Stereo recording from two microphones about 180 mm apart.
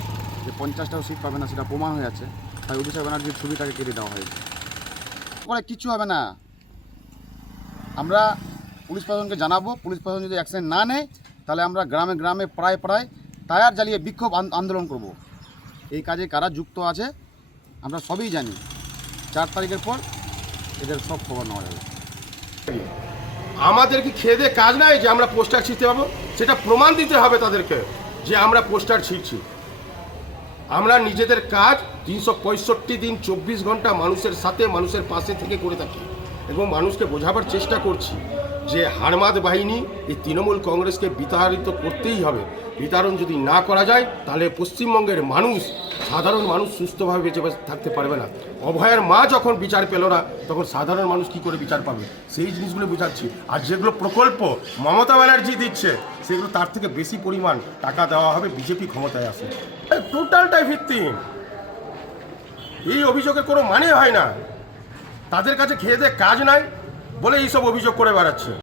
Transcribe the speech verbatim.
যে পঞ্চাশটাও সিট পাবে না সেটা প্রমাণ হয়ে আছে, তাই অভিষেক ব্যানার্জির ছবিটাকে কেটে দেওয়া হয়েছে। পরে কিচ্ছু হবে না, আমরা পুলিশ প্রশাসনকে জানাবো। পুলিশ প্রশাসন যদি অ্যাকশন না নেয় তাহলে আমরা গ্রামে গ্রামে প্রায় প্রায় টায়ার জ্বালিয়ে বিক্ষোভ আন্দোলন করব। এই কাজে কারা যুক্ত আছে আমরা সবই জানি। চার তারিখের পর এদের সব খবর নেওয়া যাবে। আমাদের কি খেয়ে দিয়ে কাজ নাই যে আমরা পোস্টার ছিঁড়তে পাবো? সেটা প্রমাণ দিতে হবে তাদেরকে যে আমরা পোস্টার ছিঁড়ছি। আমরা নিজেদের কাজ তিনশো পঁয়ষট্টি দিন চব্বিশ ঘন্টা মানুষের সাথে মানুষের পাশে থেকে করে থাকি এবং মানুষকে বোঝাবার চেষ্টা করছি যে হারমাদ বাহিনী এই তৃণমূল কংগ্রেসকে বিতাড়িত করতেই হবে। বিতাড়ন যদি না করা যায় তাহলে পশ্চিমবঙ্গের মানুষ, সাধারণ মানুষ সুস্থভাবে বেঁচে থাকতে পারবে না। অভয়ের মা যখন বিচার পেল না তখন সাধারণ মানুষ কি করে বিচার পাবে? সেই জিনিসগুলো বোঝাচ্ছি। আর যেগুলো প্রকল্প মমতা ব্যানার্জি দিচ্ছে সেগুলো তার থেকে বেশি পরিমাণ টাকা দেওয়া হবে বিজেপি ক্ষমতায় আসে। টোটালটাই ভিত্তিহীন, এই অভিযোগের কোনো মানে হয় না। তাদের কাছে খেয়ে দিয়ে কাজ নাই বলে এইসব অভিযোগ করে বেড়াচ্ছে।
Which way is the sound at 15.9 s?
25° left (ahead or behind).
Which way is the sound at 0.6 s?
25° left (ahead or behind).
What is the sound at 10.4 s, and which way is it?
Speech, 25° left (ahead or behind).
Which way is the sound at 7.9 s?
Centre (ahead or behind).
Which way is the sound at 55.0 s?
30° left (ahead or behind).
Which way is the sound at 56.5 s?
35° left (ahead or behind).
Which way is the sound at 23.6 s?
25° left (ahead or behind).